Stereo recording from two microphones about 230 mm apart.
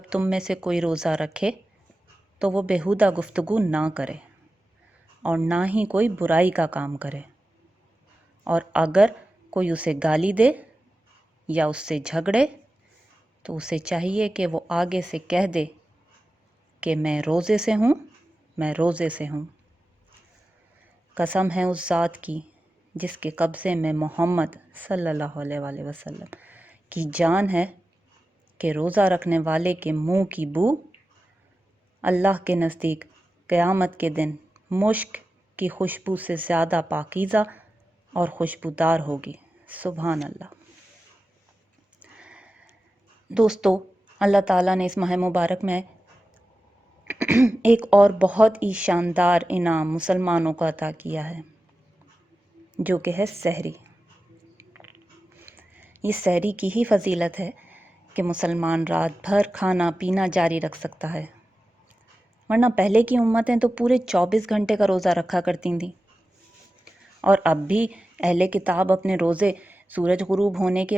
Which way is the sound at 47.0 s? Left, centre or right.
Centre.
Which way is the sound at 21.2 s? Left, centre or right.
Centre.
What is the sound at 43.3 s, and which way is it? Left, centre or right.
A woman's voice, centre.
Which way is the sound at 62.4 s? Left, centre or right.
Centre.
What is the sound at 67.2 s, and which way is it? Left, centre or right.
Speech, centre.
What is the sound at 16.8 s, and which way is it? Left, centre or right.
A woman's voice, centre.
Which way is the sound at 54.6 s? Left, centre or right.
Centre.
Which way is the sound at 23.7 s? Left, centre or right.
Centre.